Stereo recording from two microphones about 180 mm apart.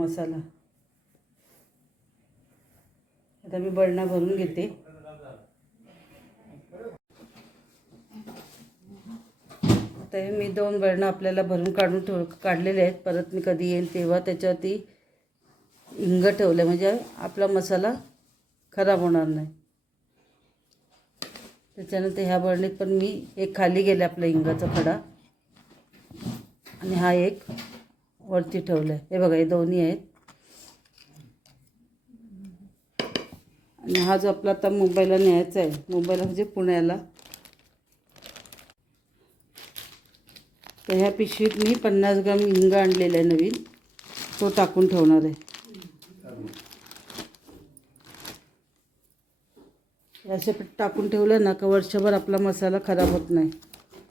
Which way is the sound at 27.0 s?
5° left (ahead or behind).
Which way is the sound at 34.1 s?
5° right (ahead or behind).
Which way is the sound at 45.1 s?
5° right (ahead or behind).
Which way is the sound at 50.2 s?
30° right (ahead or behind).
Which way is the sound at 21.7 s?
Centre (ahead or behind).